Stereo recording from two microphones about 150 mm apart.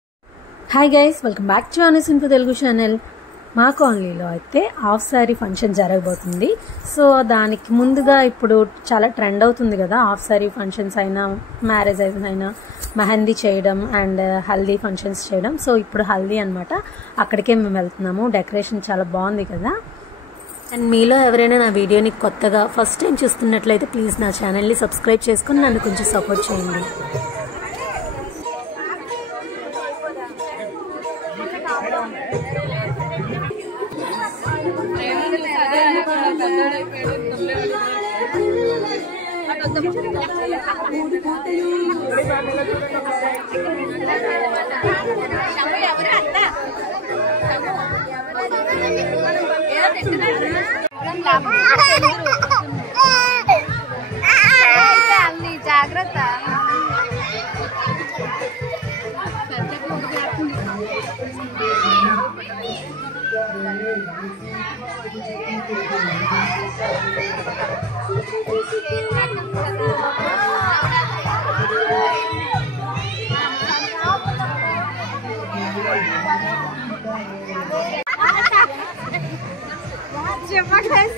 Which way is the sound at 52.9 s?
5° left (ahead or behind).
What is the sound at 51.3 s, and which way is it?
A child's voice, 5° left (ahead or behind).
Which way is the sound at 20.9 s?
40° left (ahead or behind).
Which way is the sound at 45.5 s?
55° right (ahead or behind).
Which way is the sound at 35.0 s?
85° right.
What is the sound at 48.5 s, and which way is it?
Chatter, 65° right (ahead or behind).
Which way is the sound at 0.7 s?
25° left (ahead or behind).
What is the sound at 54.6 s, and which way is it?
Music, 5° right (ahead or behind).